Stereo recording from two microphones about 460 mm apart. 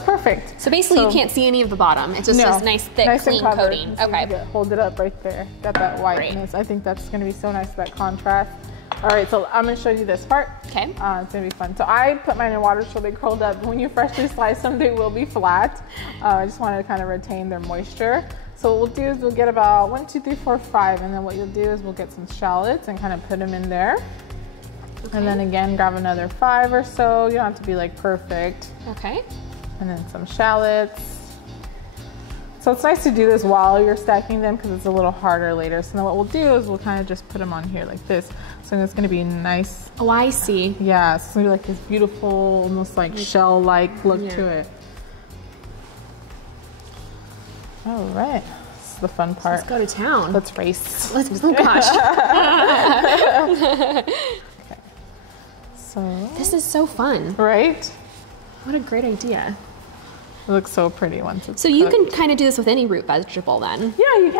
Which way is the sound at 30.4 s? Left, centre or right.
Left.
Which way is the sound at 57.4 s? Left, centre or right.
Left.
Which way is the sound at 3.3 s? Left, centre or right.
Right.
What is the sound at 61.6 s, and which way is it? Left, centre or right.
A woman's voice, right.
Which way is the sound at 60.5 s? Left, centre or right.
Left.